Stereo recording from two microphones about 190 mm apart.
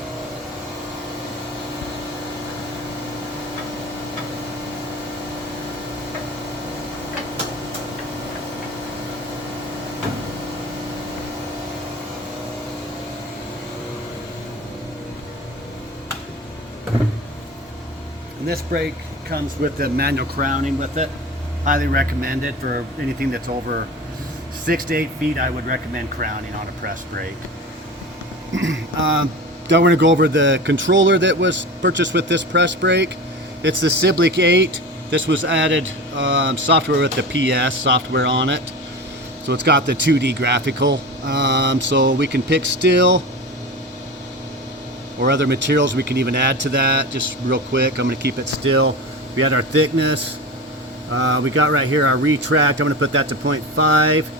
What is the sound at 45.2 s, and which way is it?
Speech, 65° right (ahead or behind).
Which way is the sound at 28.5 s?
75° right (ahead or behind).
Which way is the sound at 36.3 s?
75° right (ahead or behind).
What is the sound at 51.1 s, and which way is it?
Speech, 85° right.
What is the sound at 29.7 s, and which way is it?
A man's voice, 65° right (ahead or behind).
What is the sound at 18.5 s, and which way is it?
Speech, 55° right (ahead or behind).